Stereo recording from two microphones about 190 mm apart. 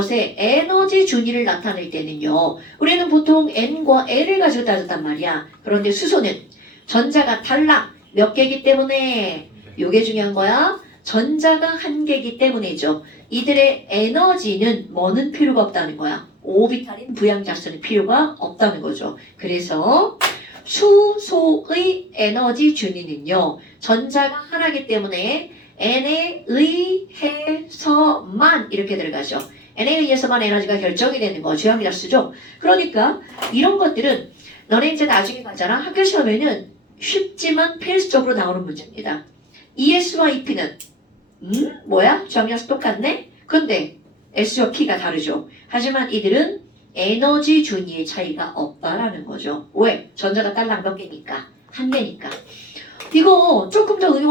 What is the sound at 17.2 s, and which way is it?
A woman's voice, 45° left (ahead or behind).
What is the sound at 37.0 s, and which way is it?
A woman's voice, 45° left (ahead or behind).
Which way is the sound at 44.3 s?
45° left (ahead or behind).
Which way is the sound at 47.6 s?
45° left (ahead or behind).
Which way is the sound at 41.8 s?
45° left (ahead or behind).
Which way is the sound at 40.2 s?
45° left (ahead or behind).